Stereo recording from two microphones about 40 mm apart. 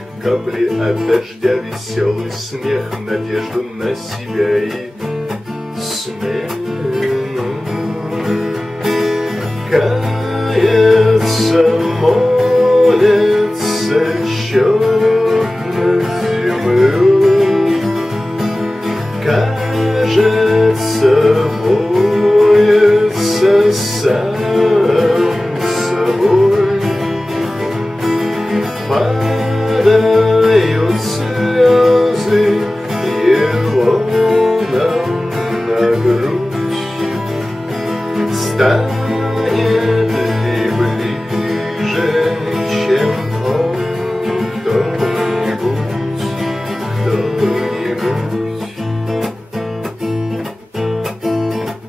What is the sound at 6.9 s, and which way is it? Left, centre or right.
Music, centre.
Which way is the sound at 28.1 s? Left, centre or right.
Centre.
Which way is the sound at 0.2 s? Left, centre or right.
Centre.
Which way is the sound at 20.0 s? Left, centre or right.
Centre.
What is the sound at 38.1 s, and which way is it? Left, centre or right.
Music, centre.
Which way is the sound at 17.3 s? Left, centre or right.
Centre.